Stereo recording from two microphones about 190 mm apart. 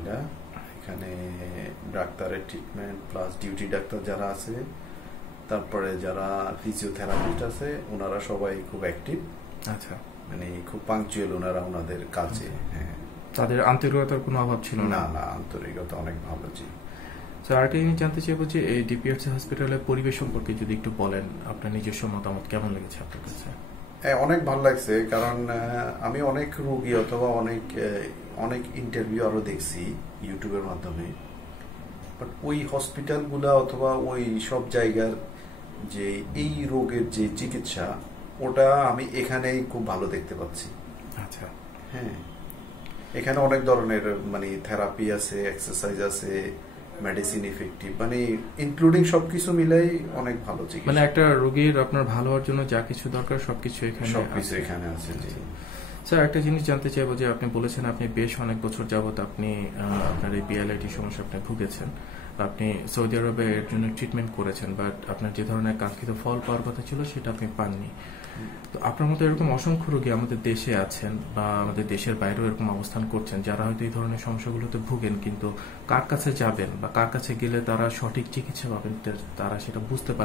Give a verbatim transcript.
এখানে ডাক্তারের treatment plus duty doctor যারা আছে, তারপরে যারা ফিজিওথেরাপিস্ট আছে ওনারা সবাই খুব অ্যাক্টিভ। আচ্ছা, মানে খুব পাংচুয়াল ওনারা ওনাদের কাজে। হ্যাঁ, তাদের আন্তরিকতার কোনো অভাব ছিল না? না, আন্তরিকতা অনেক ভালো জি। স্যার, আরেকটা জিনিস জানতে চাইবো যে এই ডিপিআরসি হসপিটালের পরিবেশ সম্পর্কে যদি একটু বলেন, আপনার নিজস্ব মতামত কেমন লেগেছে আপনার কাছে? অনেক ভালো লাগছে, কারণ আমি অনেক রোগী অথবা অনেক অনেক ইন্টারভিউ আরো দেখছি ইউটিউবের মাধ্যমে, বাট ওই হসপিটাল গুলা অথবা ওই সব জায়গার যে এই রোগের যে চিকিৎসা ওটা আমি এখানেই খুব ভালো দেখতে পাচ্ছি। আচ্ছা, হ্যাঁ, এখানে অনেক ধরনের মানে থেরাপি আছে, এক্সারসাইজ আছে, মেডিসিন ইফেক্টিভ, মানে ইনক্লুডিং সবকিছু মিলাই অনেক ভালো চিকিৎসা। মানে একটা রোগীর আপনার ভালো হওয়ার জন্য যা কিছু দরকার সবকিছু এখানে সবকিছু এখানে আছে জি। স্যার, একটা জিনিস জানতে চাইবো যে আপনি বলেছেন আপনি বেশ অনেক বছর যাবত আপনি আপনার এই বিএলআইটি সমস্যা আপনি ভুগেছেন, আপনি সৌদি আরবে এর জন্য ট্রিটমেন্ট করেছেন, বাট আপনার যে ধরনের কাঙ্ক্ষিত ফল পাওয়ার কথা ছিল সেটা আপনি পাননি। তো আপনার মতো এরকম অসংখ্য রোগী আমাদের দেশে আছেন বা আমাদের দেশের বাইরেও এরকম অবস্থান করছেন, যারা হয়তো এই ধরনের সমস্যাগুলোতে ভুগেন, কিন্তু কার কাছে যাবেন বা কার কাছে গেলে তারা সঠিক চিকিৎসা পাবেন তারা সেটা বুঝতে পারেন।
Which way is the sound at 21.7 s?
50° left (ahead or behind).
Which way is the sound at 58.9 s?
55° left (ahead or behind).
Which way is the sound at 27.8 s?
5° right (ahead or behind).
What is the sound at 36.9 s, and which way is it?
Speech, 5° right (ahead or behind).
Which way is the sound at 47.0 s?
5° right (ahead or behind).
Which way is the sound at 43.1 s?
5° right (ahead or behind).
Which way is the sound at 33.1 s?
5° right (ahead or behind).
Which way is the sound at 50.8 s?
50° left (ahead or behind).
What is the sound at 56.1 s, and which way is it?
Speech, 50° left (ahead or behind).